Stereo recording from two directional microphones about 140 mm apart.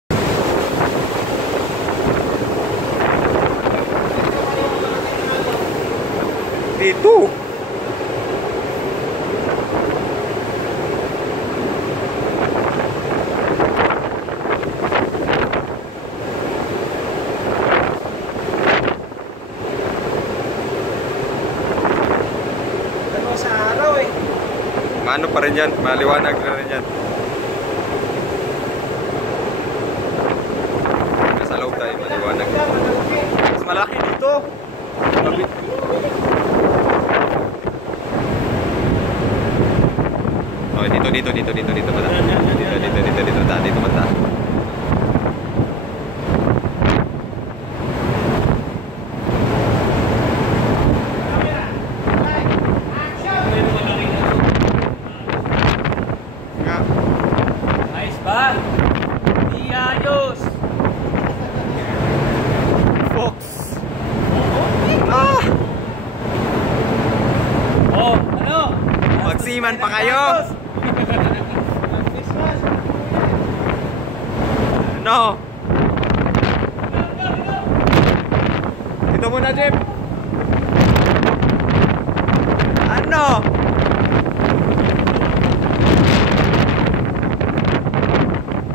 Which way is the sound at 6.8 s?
15° right (ahead or behind).